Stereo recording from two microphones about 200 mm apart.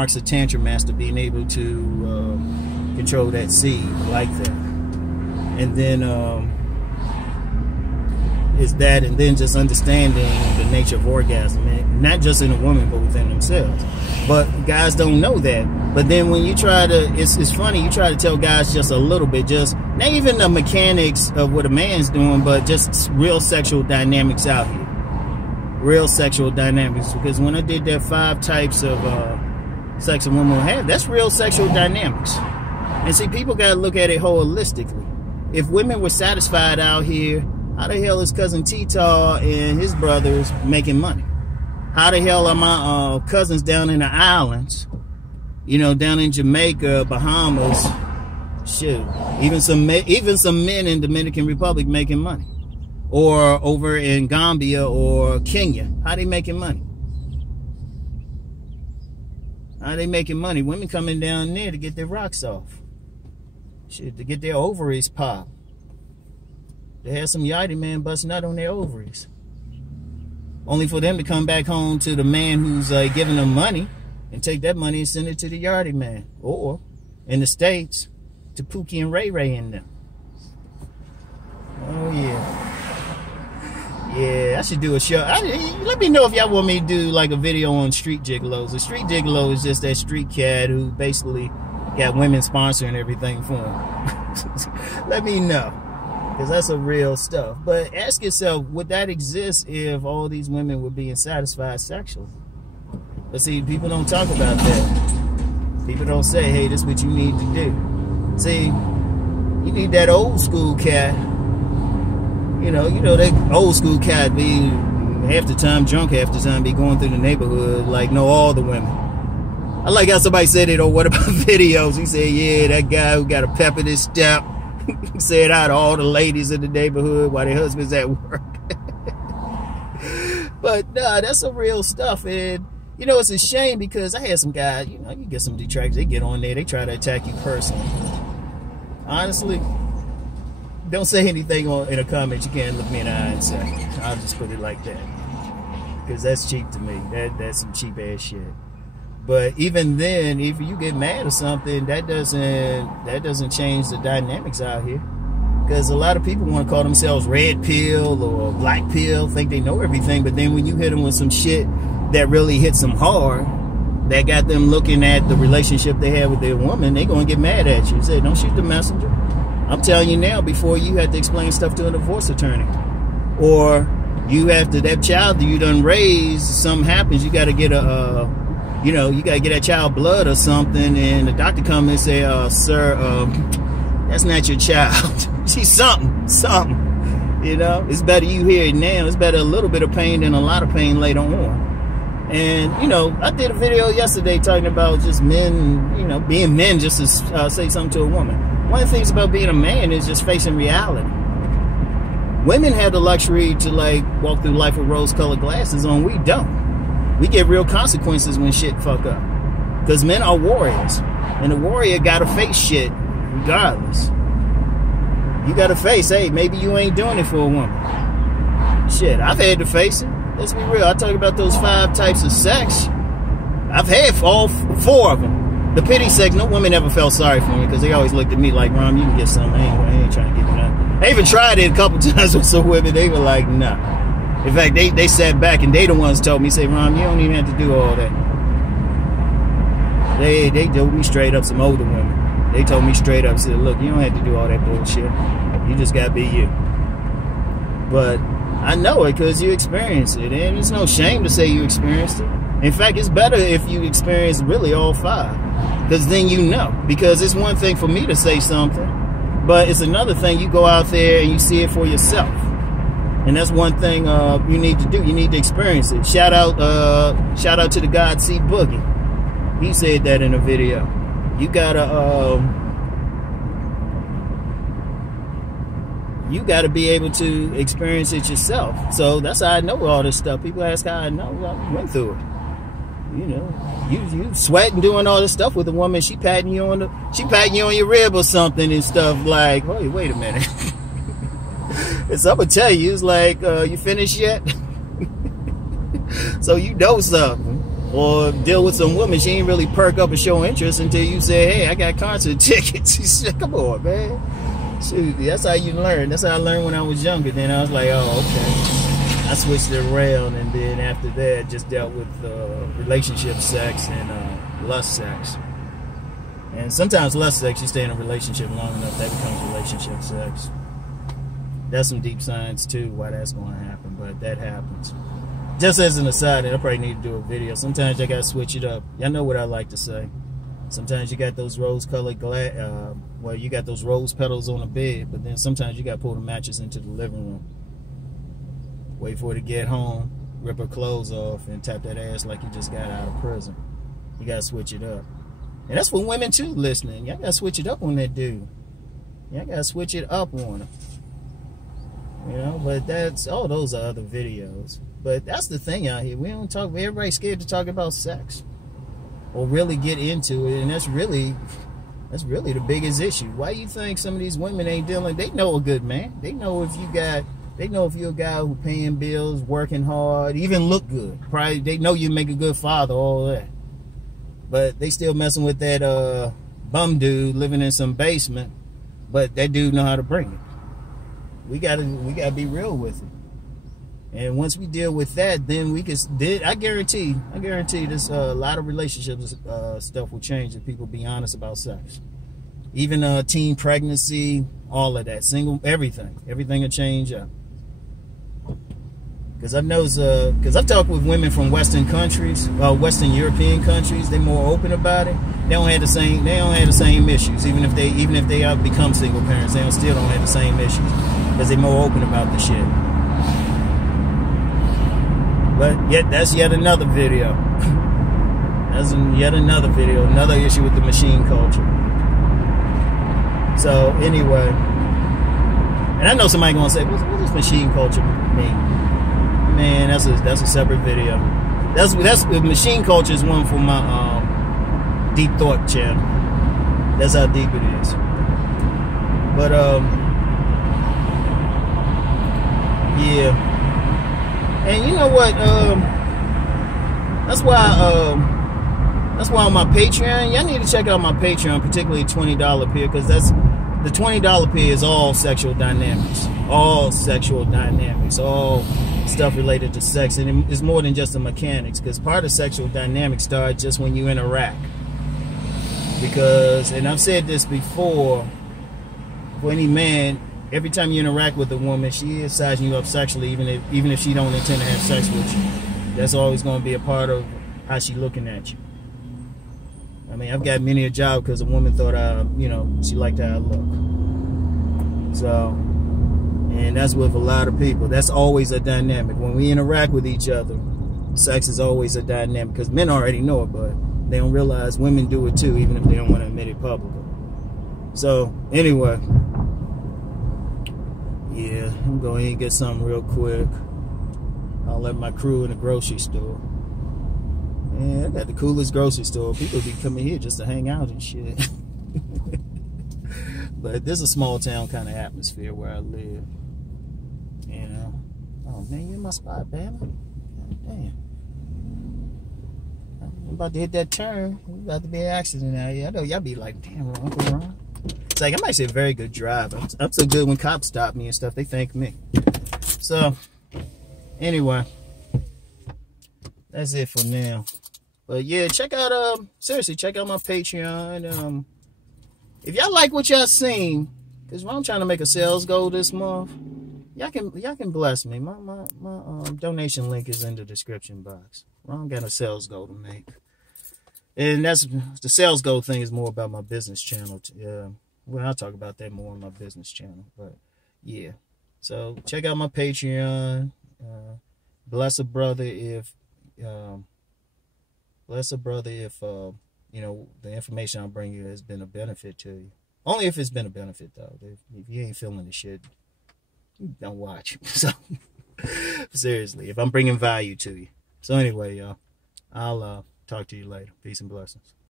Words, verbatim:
Marks a tantrum master, being able to uh, control that seed like that. And then um, is that, and then just understanding the nature of orgasm, and not just in a woman, but within themselves. But guys don't know that. But then when you try to, it's, it's funny, you try to tell guys just a little bit, just not even the mechanics of what a man's doing, but just real sexual dynamics out here. Real sexual dynamics. Because when I did that five types of uh, sex a woman will have, that's real sexual dynamics. And see, people got to look at it holistically. If women were satisfied out here, how the hell is cousin T-Tar and his brothers making money? How the hell are my uh, cousins down in the islands, you know, down in Jamaica, Bahamas, shoot, even some even some men in Dominican Republic making money, or over in Gambia or Kenya? How they making money? How they making money? Women coming down there to get their rocks off, shit, to get their ovaries popped. They had some yachty man bust nut on their ovaries, only for them to come back home to the man who's uh, giving them money and take that money and send it to the yachty man, or in the States to Pookie and Ray Ray in them. Oh yeah. Yeah, I should do a show. I, let me know if y'all want me to do like a video on street gigolos. A street gigolo is just that street cat who basically got women sponsoring everything for him. Let me know, because that's a real stuff. But ask yourself, would that exist if all these women were being satisfied sexually? But see, people don't talk about that. People don't say, hey, this is what you need to do. See, you need that old school cat. You know, you know, that old school cat be half the time drunk, half the time be going through the neighborhood like know all the women. I like how somebody said it, or what about videos? He said, yeah, that guy who got a pep in his step said out to all the ladies in the neighborhood while their husband's at work. But nah, that's some real stuff. And you know, it's a shame, because I had some guys, you know, you get some detractors, they get on there, they try to attack you personally. Honestly, don't say anything on, in a comment you can't look me in the eye and say. I'll just put it like that, because that's cheap to me. That That's some cheap ass shit. But even then, if you get mad or something, that doesn't that doesn't change the dynamics out here. Because a lot of people want to call themselves red pill or black pill, think they know everything, but then when you hit them with some shit that really hits them hard, that got them looking at the relationship they had with their woman, they're going to get mad at you. Say, don't shoot the messenger. I'm telling you now, before you have to explain stuff to a divorce attorney. Or you have to, that child that you done raised, something happens, you got to get a, uh, you know, you got to get that child blood or something, and the doctor come and say, uh, sir, um, that's not your child. She's something, something. You know, it's better you hear it now. It's better a little bit of pain than a lot of pain later on. And, you know, I did a video yesterday talking about just men, you know, being men just to uh, say something to a woman. One of the things about being a man is just facing reality. Women have the luxury to, like, walk through life with rose-colored glasses on. We don't. We get real consequences when shit fuck up. Because men are warriors. And a warrior got to face shit regardless. You got to face, hey, maybe you ain't doing it for a woman. Shit, I've had to face it. Let's be real. I talk about those five types of sex. I've had all four of them. The pity sex, no woman ever felt sorry for me because they always looked at me like, Rom, you can get something. I ain't, I ain't trying to get you nothing. I even tried it a couple times with some women. They were like, nah. In fact, they, they sat back and they the ones told me, say, Rom, you don't even have to do all that. They, they told me straight up, some older women. They told me straight up, said, look, you don't have to do all that bullshit. You just got to be you. But I know it because you experienced it. And it's no shame to say you experienced it. In fact, it's better if you experience really all five. Because then you know. Because it's one thing for me to say something. But it's another thing you go out there and you see it for yourself. And that's one thing uh, you need to do. You need to experience it. Shout out, uh, shout out to the God C Boogie. He said that in a video. You gotta, uh, you gotta be able to experience it yourself. So that's how I know all this stuff. People ask how I know. Well, I went through it. You know, you you sweating doing all this stuff with a woman. She patting you on the, she patting you on your rib or something and stuff like. Wait, wait a minute. And so I'm gonna tell you, it's like, uh, you finished yet? So you know something. Or deal with some woman, she ain't really perk up and show interest until you say, hey, I got concert tickets. She said, come on, man. Shoot, that's how you learn. That's how I learned when I was younger. Then I was like, oh, okay. I switched it around, and then after that, just dealt with the relationship sex and uh, lust sex. And sometimes lust sex, you stay in a relationship long enough, that becomes relationship sex. That's some deep science too, why that's going to happen, but that happens. Just as an aside, and I probably need to do a video, sometimes I got to switch it up. Y'all know what I like to say. Sometimes you got those rose-colored glass, uh, well, you got those rose petals on the bed, but then sometimes you got to pull the mattress into the living room. Wait for her to get home, rip her clothes off, and tap that ass like you just got out of prison. You got to switch it up. And that's for women too, listening. Y'all got to switch it up on that dude. Y'all got to switch it up on him. You know, but that's, all those are other videos. But that's the thing out here. We don't talk, everybody's scared to talk about sex. Or really get into it, and that's really, that's really the biggest issue. Why you think some of these women ain't dealing? They know a good man. They know if you got, they know if you're a guy who paying bills, working hard, even look good. Probably they know you make a good father, all that. But they still messing with that uh, bum dude living in some basement. But that dude know how to bring it. We gotta, we gotta be real with it. And once we deal with that, then we can. Did I guarantee? I guarantee this. Uh, a lot of relationships uh, stuff will change if people be honest about sex. Even uh, teen pregnancy, all of that, single, everything, everything will change up. Because I've noticed, because uh, I've talked with women from Western countries, uh, Western European countries. They're more open about it. They don't have the same. They don't have the same issues. Even if they, even if they have become single parents, they don't, still don't have the same issues because they're more open about the shit. But yet, that's yet another video. That's yet another video, another issue with the machine culture. So anyway, and I know somebody gonna say, "What, what does machine culture mean?" Man, that's a that's a separate video. That's that's machine culture is one for my um, Deep Thought channel. That's how deep it is. But um, yeah. And you know what? Um, that's why. Um, that's why on my Patreon, y'all need to check out my Patreon, particularly twenty dollar tier, because that's the twenty dollar tier is all sexual dynamics, all sexual dynamics, all stuff related to sex, and it's more than just the mechanics. Because part of sexual dynamics starts just when you interact. Because, and I've said this before, for any man, every time you interact with a woman, she is sizing you up sexually, even if even if she don't intend to have sex with you. That's always going to be a part of how she looking at you. I mean, I've got many a job because a woman thought, I, you know, she liked how I look. So, and that's with a lot of people. That's always a dynamic. When we interact with each other, sex is always a dynamic because men already know it, but they don't realize women do it too, even if they don't want to admit it publicly. So, anyway. Yeah, I'm going to get something real quick. I'll let my crew in the grocery store. Man, I got the coolest grocery store. People be coming here just to hang out and shit. But there's a small town kind of atmosphere where I live. You know? Oh, man, you're in my spot, man. God damn. I'm about to hit that turn. There's about to be an accident out here. I know y'all be like, damn, Uncle Ron. It's like, I'm actually a very good driver. I'm, I'm so good when cops stop me and stuff, they thank me. So, anyway, that's it for now. But yeah, check out, um, seriously, check out my Patreon. Um, if y'all like what y'all seen, because I'm trying to make a sales goal this month, y'all can y'all can bless me. My my my um, donation link is in the description box. I don't got a sales goal to make. And that's the sales goal thing is more about my business channel. Yeah, well, I'll talk about that more on my business channel. But yeah, so check out my Patreon. Uh, bless a brother if, um, bless a brother if uh, you know the information I'll bring you has been a benefit to you. Only if it's been a benefit though. If, if you ain't feeling the shit, don't watch. So seriously, if I'm bringing value to you. So anyway, y'all, I'll uh. talk to you later. Peace and blessings.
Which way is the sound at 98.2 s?
10° left (ahead or behind).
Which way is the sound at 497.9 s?
10° left (ahead or behind).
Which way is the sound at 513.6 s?
15° left (ahead or behind).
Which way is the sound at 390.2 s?
5° left (ahead or behind).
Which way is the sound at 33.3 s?
10° left (ahead or behind).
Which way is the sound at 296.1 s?
10° left (ahead or behind).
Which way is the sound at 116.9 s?
10° left (ahead or behind).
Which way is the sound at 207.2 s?
10° left (ahead or behind).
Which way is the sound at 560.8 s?
5° left (ahead or behind).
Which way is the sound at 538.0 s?
10° left (ahead or behind).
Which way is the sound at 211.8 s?
5° left (ahead or behind).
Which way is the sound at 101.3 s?
10° left (ahead or behind).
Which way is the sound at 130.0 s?
10° left (ahead or behind).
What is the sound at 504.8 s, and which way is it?
Speech, 15° left (ahead or behind).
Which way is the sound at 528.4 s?
15° left (ahead or behind).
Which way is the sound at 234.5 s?
5° left (ahead or behind).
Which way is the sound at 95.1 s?
15° left (ahead or behind).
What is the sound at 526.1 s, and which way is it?
Speech, 10° left (ahead or behind).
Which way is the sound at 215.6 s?
15° left (ahead or behind).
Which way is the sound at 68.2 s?
15° left (ahead or behind).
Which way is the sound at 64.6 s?
10° left (ahead or behind).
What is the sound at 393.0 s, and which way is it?
Speech, 15° left (ahead or behind).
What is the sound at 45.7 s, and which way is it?
Speech, 5° left (ahead or behind).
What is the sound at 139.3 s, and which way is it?
Speech, 55° left (ahead or behind).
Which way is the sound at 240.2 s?
10° left (ahead or behind).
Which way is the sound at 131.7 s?
10° left (ahead or behind).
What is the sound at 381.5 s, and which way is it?
Speech, 15° left (ahead or behind).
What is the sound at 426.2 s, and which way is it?
Speech, 5° left (ahead or behind).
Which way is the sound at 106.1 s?
15° left (ahead or behind).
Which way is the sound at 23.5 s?
10° left (ahead or behind).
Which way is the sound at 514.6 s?
10° left (ahead or behind).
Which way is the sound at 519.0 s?
20° left (ahead or behind).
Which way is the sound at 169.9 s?
10° left (ahead or behind).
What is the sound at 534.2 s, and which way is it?
Speech, 5° left (ahead or behind).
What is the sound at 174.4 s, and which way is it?
Speech, 10° left (ahead or behind).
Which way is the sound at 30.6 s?
10° left (ahead or behind).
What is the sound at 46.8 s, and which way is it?
Speech, 15° left (ahead or behind).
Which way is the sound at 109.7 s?
15° left (ahead or behind).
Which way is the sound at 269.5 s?
10° left (ahead or behind).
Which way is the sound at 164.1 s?
5° left (ahead or behind).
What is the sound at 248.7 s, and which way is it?
Speech, 15° left (ahead or behind).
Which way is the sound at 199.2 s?
5° left (ahead or behind).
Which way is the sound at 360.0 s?
10° left (ahead or behind).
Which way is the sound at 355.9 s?
15° left (ahead or behind).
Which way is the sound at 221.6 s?
10° left (ahead or behind).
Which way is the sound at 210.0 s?
10° left (ahead or behind).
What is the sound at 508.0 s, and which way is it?
Speech, 10° left (ahead or behind).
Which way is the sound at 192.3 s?
10° left (ahead or behind).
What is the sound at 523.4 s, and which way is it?
Speech, 15° left (ahead or behind).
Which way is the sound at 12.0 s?
10° left (ahead or behind).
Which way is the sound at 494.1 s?
15° left (ahead or behind).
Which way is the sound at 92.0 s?
10° left (ahead or behind).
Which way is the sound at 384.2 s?
15° left (ahead or behind).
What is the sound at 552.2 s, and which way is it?
Speech, 5° left (ahead or behind).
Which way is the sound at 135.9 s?
5° left (ahead or behind).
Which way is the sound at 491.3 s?
15° left (ahead or behind).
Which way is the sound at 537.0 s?
20° left (ahead or behind).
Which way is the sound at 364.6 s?
5° left (ahead or behind).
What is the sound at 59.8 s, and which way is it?
Speech, 15° left (ahead or behind).